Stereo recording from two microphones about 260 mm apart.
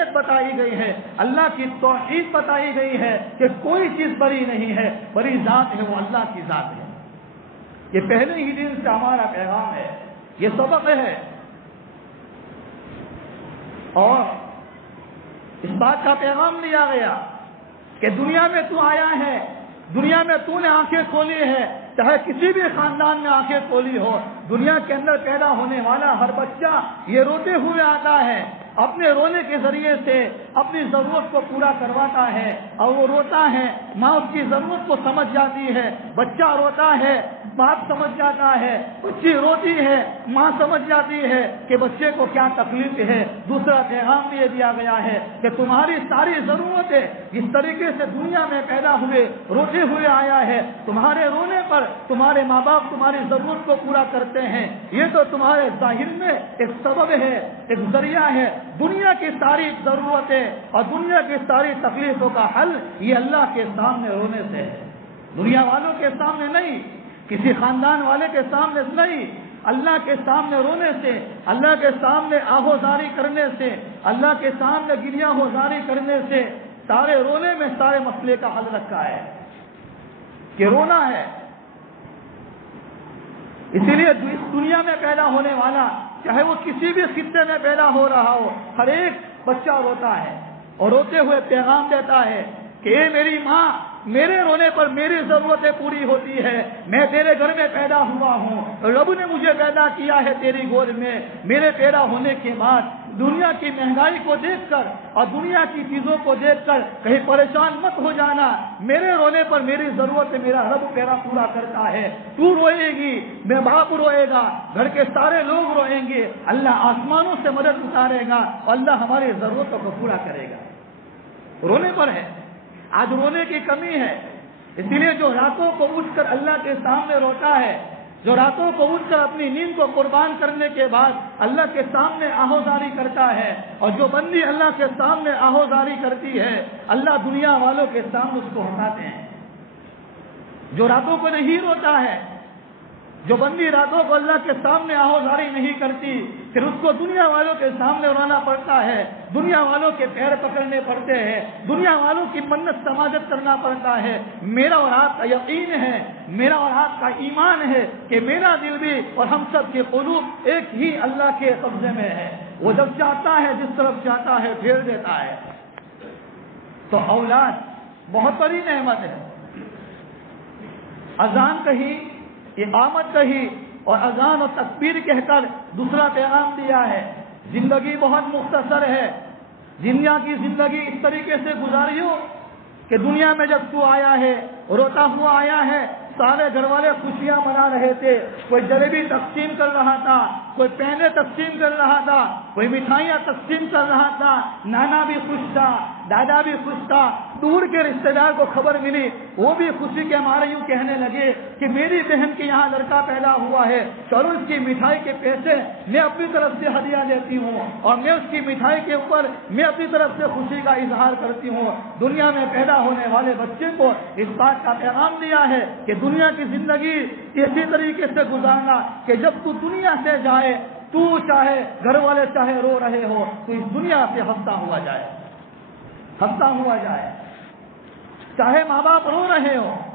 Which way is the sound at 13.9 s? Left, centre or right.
Right.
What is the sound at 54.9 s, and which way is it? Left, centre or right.
A man's voice, right.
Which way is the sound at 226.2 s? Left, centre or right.
Right.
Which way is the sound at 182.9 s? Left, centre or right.
Right.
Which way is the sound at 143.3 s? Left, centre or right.
Right.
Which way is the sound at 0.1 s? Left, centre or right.
Right.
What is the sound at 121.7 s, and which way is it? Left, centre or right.
A man's voice, right.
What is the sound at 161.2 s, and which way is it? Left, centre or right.
A man's voice, right.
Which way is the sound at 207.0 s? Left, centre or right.
Right.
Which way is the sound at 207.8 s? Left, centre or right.
Right.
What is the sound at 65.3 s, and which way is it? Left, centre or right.
A man's voice, right.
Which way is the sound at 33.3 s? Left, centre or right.
Right.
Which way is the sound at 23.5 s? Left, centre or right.
Right.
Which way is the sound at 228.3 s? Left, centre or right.
Right.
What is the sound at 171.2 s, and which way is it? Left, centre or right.
A man's voice, right.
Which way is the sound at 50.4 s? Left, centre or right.
Right.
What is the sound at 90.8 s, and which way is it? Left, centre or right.
A man's voice, right.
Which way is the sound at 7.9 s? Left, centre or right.
Right.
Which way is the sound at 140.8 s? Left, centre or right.
Right.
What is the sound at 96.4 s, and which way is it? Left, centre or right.
A man's voice, right.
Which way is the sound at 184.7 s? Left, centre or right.
Right.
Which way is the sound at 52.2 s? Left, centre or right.
Right.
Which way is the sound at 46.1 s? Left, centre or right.
Right.